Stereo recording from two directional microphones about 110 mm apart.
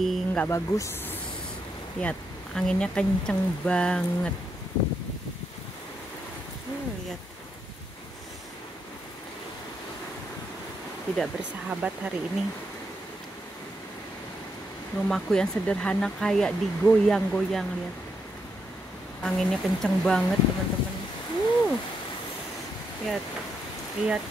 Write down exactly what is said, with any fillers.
nggak bagus. Lihat, anginnya kenceng banget. Hmm, lihat, tidak bersahabat hari ini. Rumahku yang sederhana kayak digoyang-goyang. Lihat, anginnya kenceng banget teman-teman. Uh, lihat, lihat.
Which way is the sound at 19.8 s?
5° left (ahead or behind).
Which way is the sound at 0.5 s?
25° left (ahead or behind).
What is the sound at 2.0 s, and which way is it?
Speech, 5° left (ahead or behind).